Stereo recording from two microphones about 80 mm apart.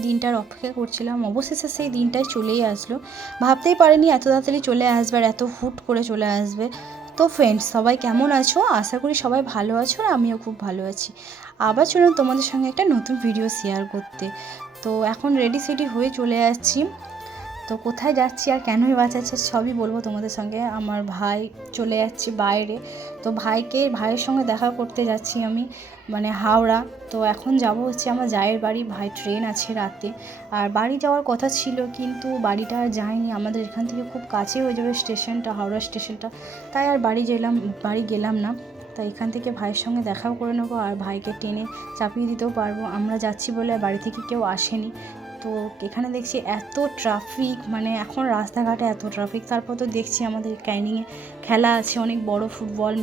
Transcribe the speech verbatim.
দিনটার অপেক্ষা করছিলাম, অবশেষে সেই দিনটাই চলেই আসলো। ভাবতেই পারিনি এত তাড়াতাড়ি চলে আসবে আর এত হুট করে চলে আসবে। তো ফ্রেন্ডস, সবাই কেমন আছো? আশা করি সবাই ভালো আছো আর আমিও খুব ভালো আছি। আবার চলুন তোমাদের সঙ্গে একটা নতুন ভিডিও শেয়ার করতে। তো এখন রেডি সেডি হয়ে চলে আসছি। তো কোথায় যাচ্ছি আর কেনই বাঁচাচ্ছে সবই বলবো তোমাদের সঙ্গে। আমার ভাই চলে যাচ্ছি বাইরে, তো ভাইকে ভাইয়ের সঙ্গে দেখা করতে যাচ্ছি আমি, মানে হাওড়া। তো এখন যাব হচ্ছে আমার জায়ের বাড়ি, ভাই ট্রেন আছে রাতে। আর বাড়ি যাওয়ার কথা ছিল কিন্তু বাড়িটা আর যায়নি, আমাদের এখান থেকে খুব কাছে হয়ে যাবে স্টেশনটা, হাওড়া স্টেশনটা, তাই আর বাড়ি গেলাম বাড়ি গেলাম না। তাই এখান থেকে ভাইয়ের সঙ্গে দেখাও করে নেবো আর ভাইকে ট্রেনে চাপিয়ে দিতেও পারবো। আমরা যাচ্ছি বলে বাড়ি থেকে কেউ আসেনি। তো এখানে দেখছি এত ট্রাফিক, মানে এখন রাস্তাঘাটে এত ট্রাফিক। তারপর তো দেখছি আমাদের ক্যানিংয়ে খেলা আছে, অনেক বড় ফুটবল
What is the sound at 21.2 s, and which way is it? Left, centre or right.
A woman's voice, right.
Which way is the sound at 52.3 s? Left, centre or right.
Centre.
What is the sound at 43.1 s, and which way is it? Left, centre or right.
Speech, right.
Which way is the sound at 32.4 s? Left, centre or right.
Right.